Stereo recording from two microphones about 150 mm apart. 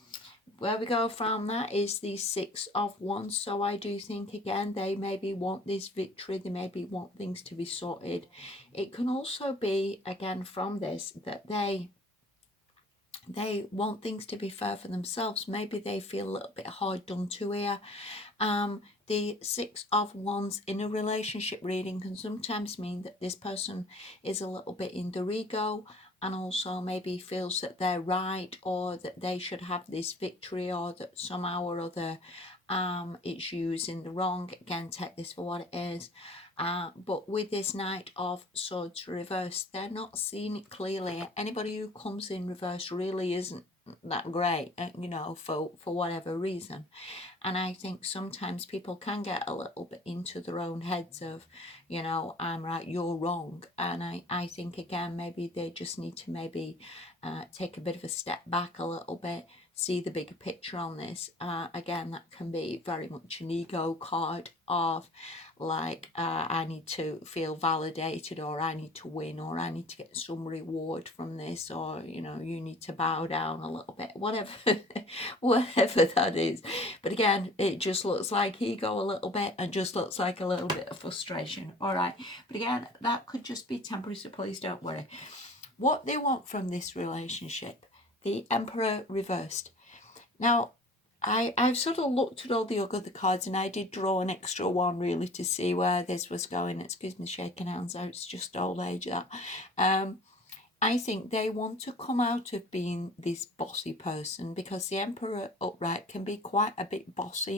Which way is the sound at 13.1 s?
40° left (ahead or behind).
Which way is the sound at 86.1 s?
55° left (ahead or behind).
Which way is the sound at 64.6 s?
40° left (ahead or behind).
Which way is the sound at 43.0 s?
45° left (ahead or behind).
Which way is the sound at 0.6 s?
35° left (ahead or behind).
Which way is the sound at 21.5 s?
45° left (ahead or behind).